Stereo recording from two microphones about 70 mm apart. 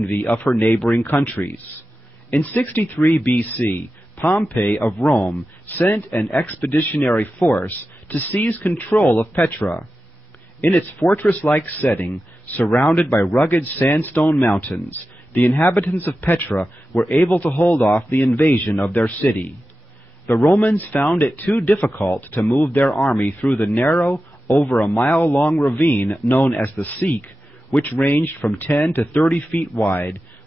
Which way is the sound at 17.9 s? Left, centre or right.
Left.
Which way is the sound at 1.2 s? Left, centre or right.
Left.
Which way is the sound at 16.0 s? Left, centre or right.
Left.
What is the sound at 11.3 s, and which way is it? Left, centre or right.
Speech, left.